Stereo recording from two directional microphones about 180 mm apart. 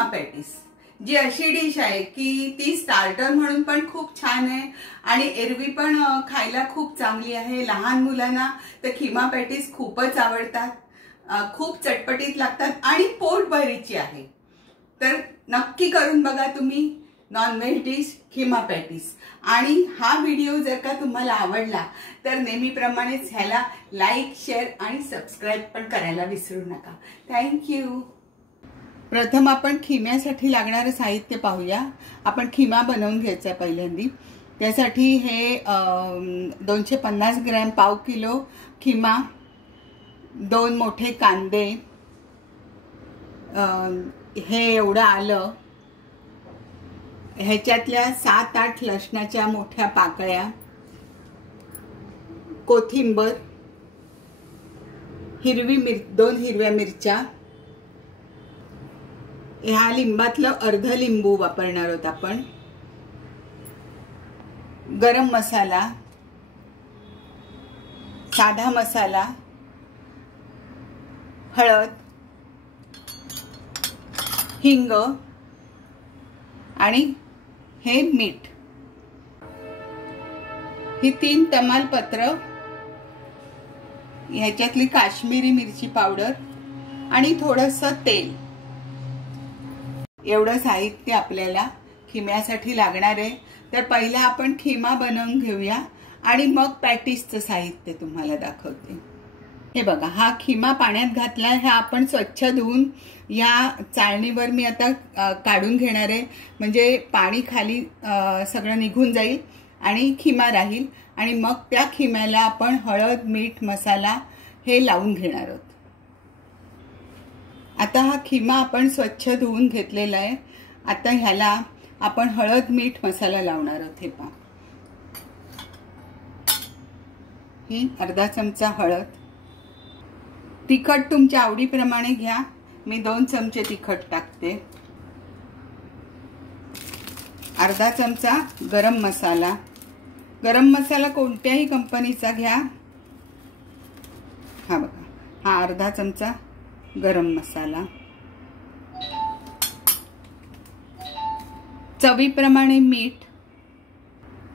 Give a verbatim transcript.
Patties, जी अशी dish आहे की ती स्टार्टर म्हणून पण खूप छान आहे आणि एरवी पण खायला खूप चांगली आहे। लहान मुलांना तर खिमा पॅटीस खूपच आवडतात, खूप चटपटीत लागतात आणि पोटभरीची आहे। तर नक्की करून बघा तुम्ही नॉनव्हेज डिश खिमा पॅटीस। आणि हा व्हिडिओ जर का तुम्हाला आवडला तर नेहमीप्रमाणेच ह्याला लाईक, शेअर आणि सबस्क्राईब पण करायला विसरू नका। थँक्यू। प्रथम आपण खिम्यासाठी लागणारे साहित्य पाहूया। आपण खिमा बनवून घ्यायचा आहे पहिल्यांदी। त्यासाठी हे दोनशे पन्नास ग्रॅम पाव किलो खिमा, दोन मोठे कांदे, हे एवढं आलं, ह्याच्यातल्या सात आठ लसणाच्या मोठ्या पाकळ्या, कोथिंबर, हिरवी मिर दोन हिरव्या मिरच्या, ह्या लिंबातलं अर्ध लिंबू वापरणार आहोत आपण, गरम मसाला, साधा मसाला, हळद, हिंग आणि हे मीठ। ही तीन तमालपत्र, ह्याच्यातली काश्मीरी मिरची पावडर आणि थोडंसं तेल, एवढं साहित्य आपल्याला खिम्यासाठी लागणार आहे। तर पहिला आपण खिमा बनवून घेऊया आणि मग पॅटीसचं साहित्य तुम्हाला दाखवते। हे बघा, हा खिमा पाण्यात घातला, हा आपण स्वच्छ धुवून या चाळणीवर मी आता काढून घेणार आहे, म्हणजे पाणी खाली सगळं निघून जाईल आणि खिमा राहील। आणि मग त्या खिम्याला आपण हळद, मीठ, मसाला हे लावून घेणार आहोत। आता हा खिमा आपण स्वच्छ धुवून घेतलेला आहे। आता ह्याला आपण हळद, मीठ, मसाला लावणार आहोत। हे पहा, ही अर्धा चमचा हळद, तिखट तुमच्या आवडीप्रमाणे घ्या, मी दोन चमचे तिखट टाकते, अर्धा चमचा गरम मसाला, गरम मसाला कोणत्याही कंपनीचा घ्या। हा बघा, हा अर्धा चमचा गरम मसाला, चवीप्रमाणे मीठ,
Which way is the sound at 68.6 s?
35° left (ahead or behind).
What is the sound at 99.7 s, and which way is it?
A woman's voice, 45° left (ahead or behind).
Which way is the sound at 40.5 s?
40° left (ahead or behind).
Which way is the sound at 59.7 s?
40° left (ahead or behind).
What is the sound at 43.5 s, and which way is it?
Speech, 35° left (ahead or behind).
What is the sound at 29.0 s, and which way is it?
A woman's voice, 45° left (ahead or behind).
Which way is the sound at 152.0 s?
35° left (ahead or behind).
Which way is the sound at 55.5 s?
35° left (ahead or behind).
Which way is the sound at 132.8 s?
30° left (ahead or behind).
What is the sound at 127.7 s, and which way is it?
A woman's voice, 50° left (ahead or behind).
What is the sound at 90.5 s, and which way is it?
A woman's voice, 50° left (ahead or behind).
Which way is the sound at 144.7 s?
40° left (ahead or behind).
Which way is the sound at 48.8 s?
35° left (ahead or behind).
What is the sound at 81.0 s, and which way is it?
A woman's voice, 50° left (ahead or behind).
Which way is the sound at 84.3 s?
50° left (ahead or behind).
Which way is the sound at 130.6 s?
45° left (ahead or behind).